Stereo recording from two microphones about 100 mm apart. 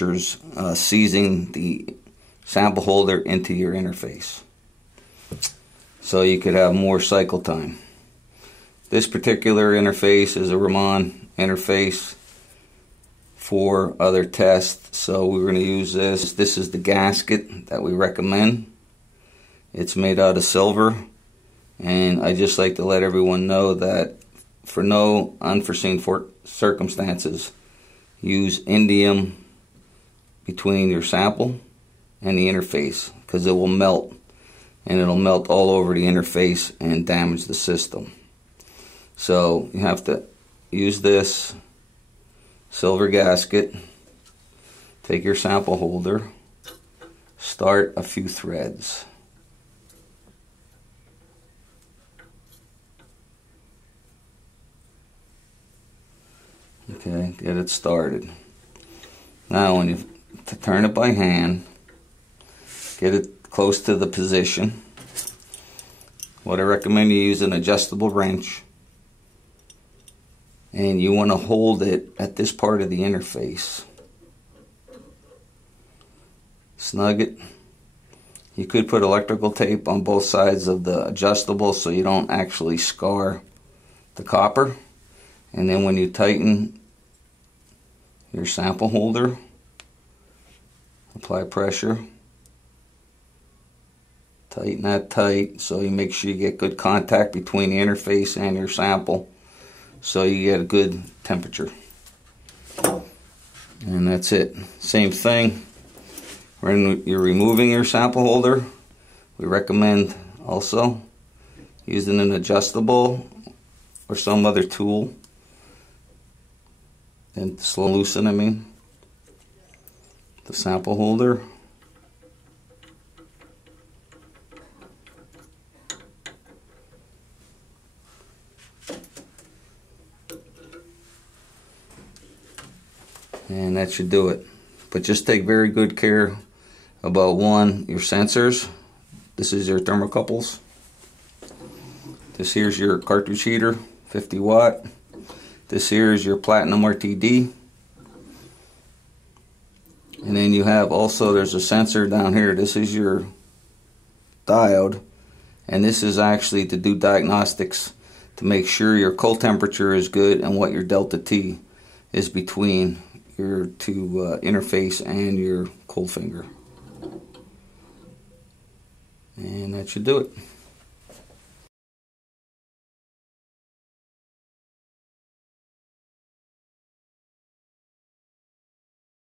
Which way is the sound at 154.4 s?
35° left (ahead or behind).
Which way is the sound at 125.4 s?
Centre (ahead or behind).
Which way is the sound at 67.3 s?
25° left (ahead or behind).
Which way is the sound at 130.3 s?
15° left (ahead or behind).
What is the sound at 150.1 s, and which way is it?
Speech, 35° left (ahead or behind).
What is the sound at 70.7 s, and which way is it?
Speech, 25° left (ahead or behind).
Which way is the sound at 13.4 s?
25° left (ahead or behind).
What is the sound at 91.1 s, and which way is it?
Speech, 25° left (ahead or behind).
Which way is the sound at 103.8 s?
30° left (ahead or behind).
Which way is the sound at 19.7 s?
25° left (ahead or behind).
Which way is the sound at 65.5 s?
20° left (ahead or behind).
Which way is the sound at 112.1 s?
25° left (ahead or behind).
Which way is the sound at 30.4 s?
20° left (ahead or behind).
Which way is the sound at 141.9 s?
30° left (ahead or behind).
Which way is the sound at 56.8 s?
20° left (ahead or behind).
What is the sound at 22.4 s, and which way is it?
Speech, 25° left (ahead or behind).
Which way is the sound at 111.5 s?
25° left (ahead or behind).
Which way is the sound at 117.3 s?
25° left (ahead or behind).